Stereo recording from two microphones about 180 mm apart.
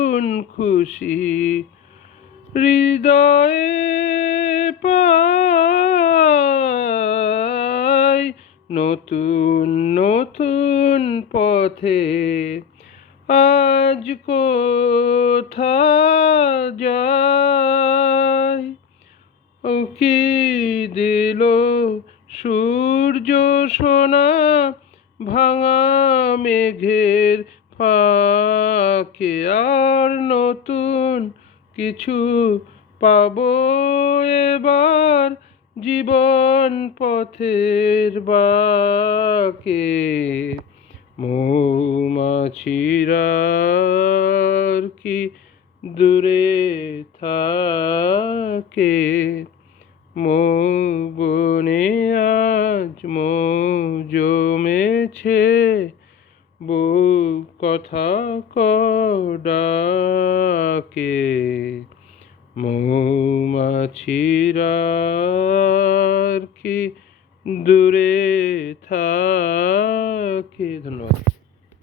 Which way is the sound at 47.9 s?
25° left (ahead or behind).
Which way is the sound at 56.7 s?
40° left (ahead or behind).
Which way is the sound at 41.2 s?
35° left (ahead or behind).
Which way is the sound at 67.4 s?
45° left (ahead or behind).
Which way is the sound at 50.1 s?
40° left (ahead or behind).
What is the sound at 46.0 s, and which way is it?
Mantra, 30° left (ahead or behind).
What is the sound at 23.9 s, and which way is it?
Humming, 40° left (ahead or behind).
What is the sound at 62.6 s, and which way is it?
Mantra, 40° left (ahead or behind).